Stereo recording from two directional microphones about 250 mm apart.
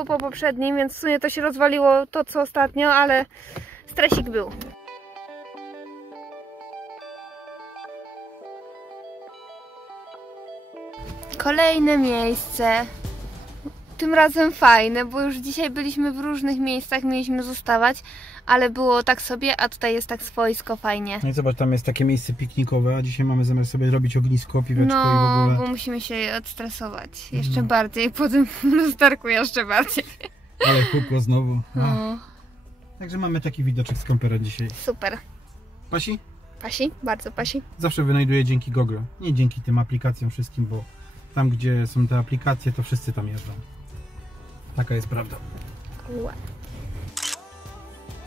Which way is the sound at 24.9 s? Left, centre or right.
Centre.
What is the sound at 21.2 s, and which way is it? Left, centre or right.
Speech, left.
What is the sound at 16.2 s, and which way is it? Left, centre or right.
Speech, centre.